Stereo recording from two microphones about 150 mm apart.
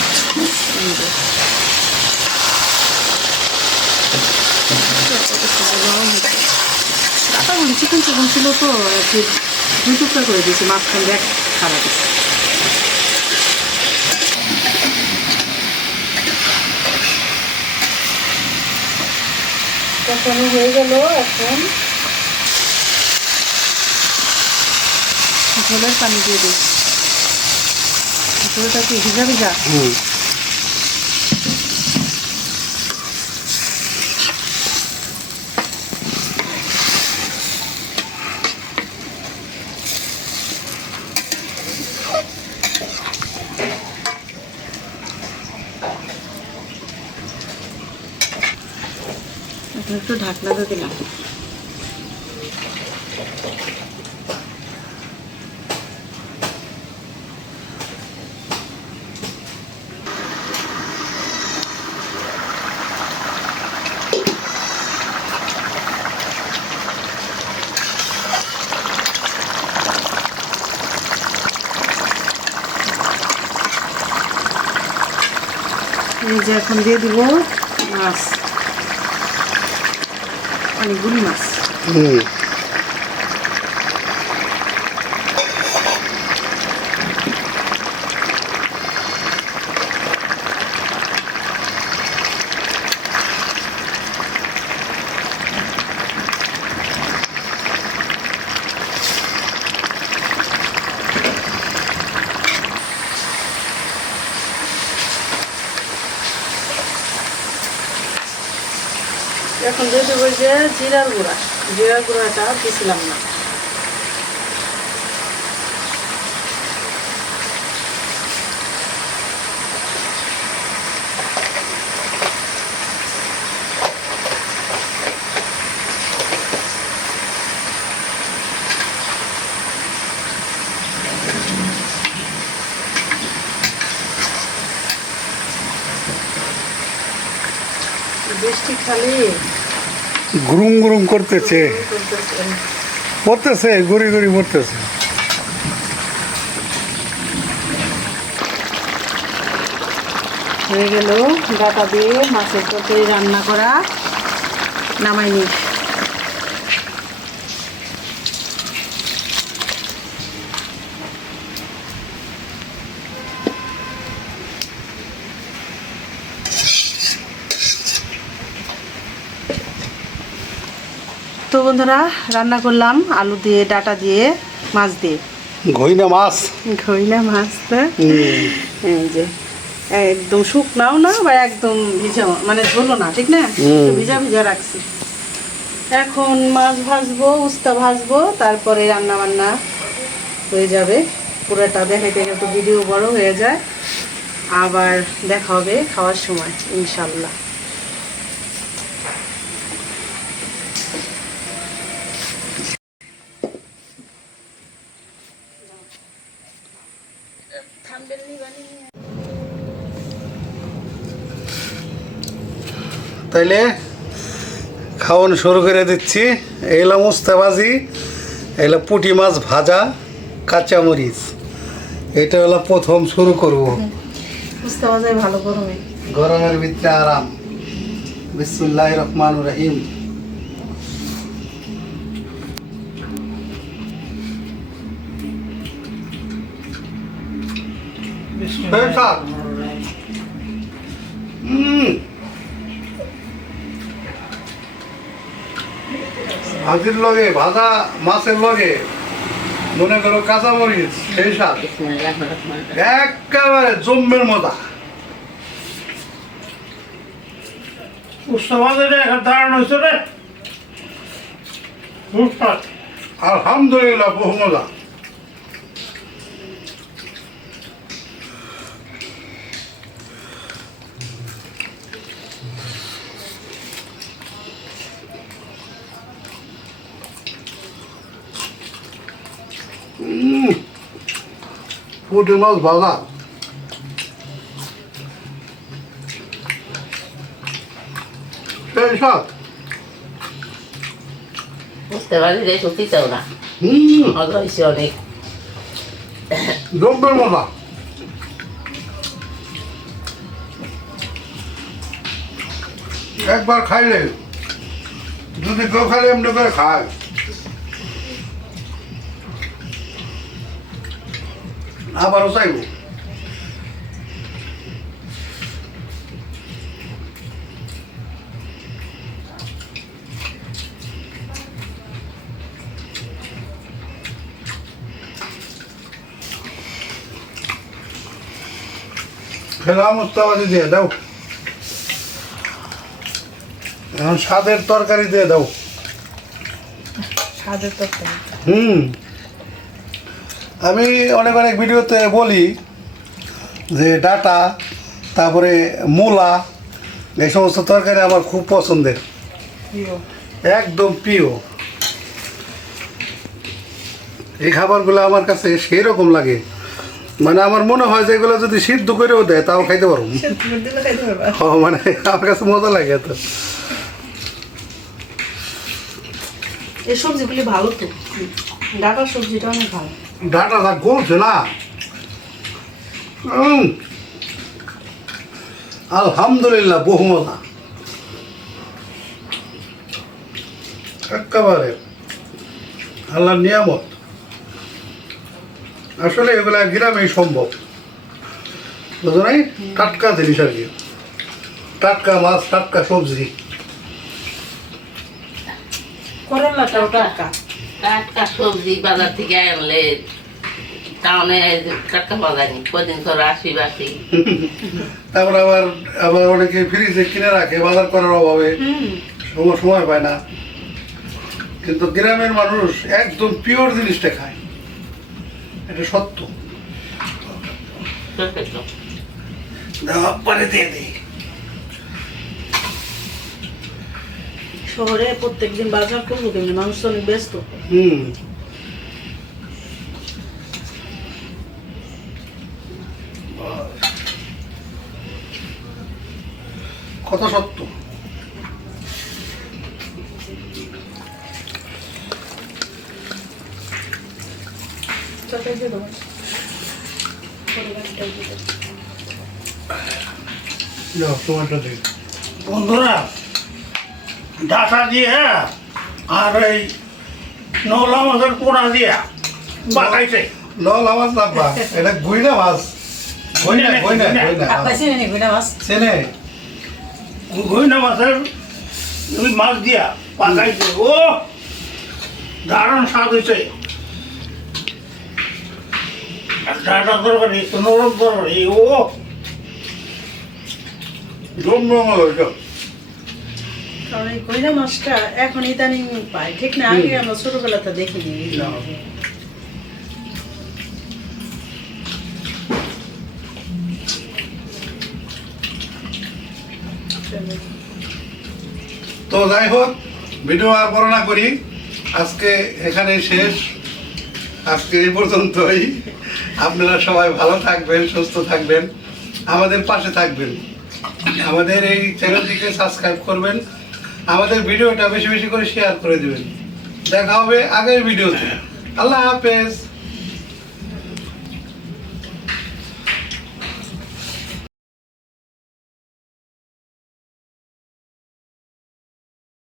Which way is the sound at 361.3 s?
10° right (ahead or behind).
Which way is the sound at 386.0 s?
5° right (ahead or behind).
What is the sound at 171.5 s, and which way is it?
Speech, 5° right (ahead or behind).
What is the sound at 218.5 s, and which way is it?
A man's voice, 5° left (ahead or behind).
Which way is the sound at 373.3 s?
5° right (ahead or behind).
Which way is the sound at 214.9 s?
Centre (ahead or behind).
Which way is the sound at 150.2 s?
5° right (ahead or behind).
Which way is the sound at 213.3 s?
Centre (ahead or behind).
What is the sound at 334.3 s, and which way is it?
A man's voice, 20° left (ahead or behind).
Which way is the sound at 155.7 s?
Centre (ahead or behind).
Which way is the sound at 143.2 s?
15° right (ahead or behind).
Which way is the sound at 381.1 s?
5° right (ahead or behind).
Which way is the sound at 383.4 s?
Centre (ahead or behind).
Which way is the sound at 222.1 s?
30° left (ahead or behind).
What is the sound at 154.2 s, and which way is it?
Pour, centre (ahead or behind).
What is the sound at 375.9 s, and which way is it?
Speech, centre (ahead or behind).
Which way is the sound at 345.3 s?
20° left (ahead or behind).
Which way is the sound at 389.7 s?
15° right (ahead or behind).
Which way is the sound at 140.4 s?
10° right (ahead or behind).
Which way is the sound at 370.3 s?
Centre (ahead or behind).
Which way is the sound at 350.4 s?
15° left (ahead or behind).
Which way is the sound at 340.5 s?
25° left (ahead or behind).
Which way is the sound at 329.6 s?
Centre (ahead or behind).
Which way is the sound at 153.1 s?
30° right (ahead or behind).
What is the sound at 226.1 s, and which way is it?
A man's voice, centre (ahead or behind).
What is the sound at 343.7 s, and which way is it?
A man's voice, 20° left (ahead or behind).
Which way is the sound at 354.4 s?
Centre (ahead or behind).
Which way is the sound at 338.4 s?
10° left (ahead or behind).